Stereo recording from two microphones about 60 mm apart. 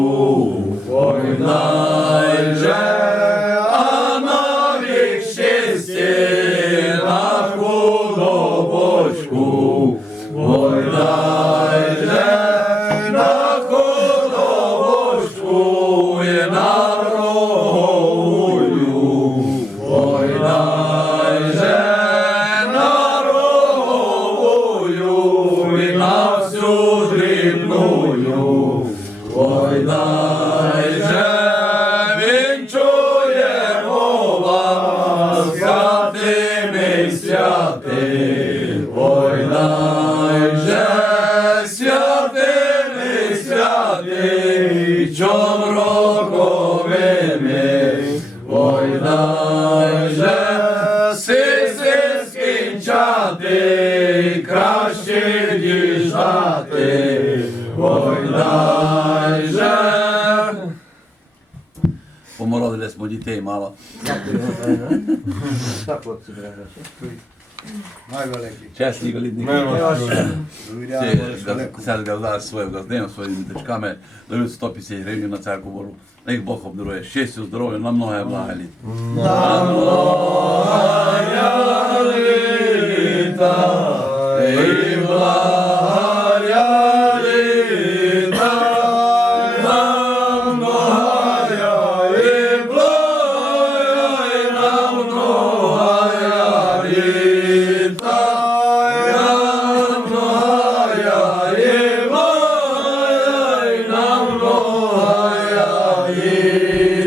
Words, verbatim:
Ой, найже, а нових щасті на худобочку, ой, найже, на худобочку і на роговую, ой, найже, на роговую і на всю дрібную, ой, найже вінчуємо вас святими й святим, ой, найже святими й святим, чом роковими, ой, найже си-си скінчати, краще діждати, ой, найже. Помолодили smo дітей мало. Так, хлопці, чесні голідні. Церква зараз своїм газдем, своїми дочками дають сто п'ятдесят гривень на церкву Божу. На їх Бог обдарує щастя, здоров'я, на многое благо літ. На многое літа і благо літа, на многое і благо, на многое літа, на многое і благо, на многое літа.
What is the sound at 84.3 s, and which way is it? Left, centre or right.
Mantra, centre.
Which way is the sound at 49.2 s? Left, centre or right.
Centre.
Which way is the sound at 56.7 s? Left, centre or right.
Centre.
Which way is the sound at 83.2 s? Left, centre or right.
Centre.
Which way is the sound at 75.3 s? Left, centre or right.
Centre.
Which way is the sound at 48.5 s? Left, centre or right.
Left.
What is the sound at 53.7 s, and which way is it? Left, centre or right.
Chant, centre.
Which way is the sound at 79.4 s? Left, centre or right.
Right.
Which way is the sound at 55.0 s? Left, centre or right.
Left.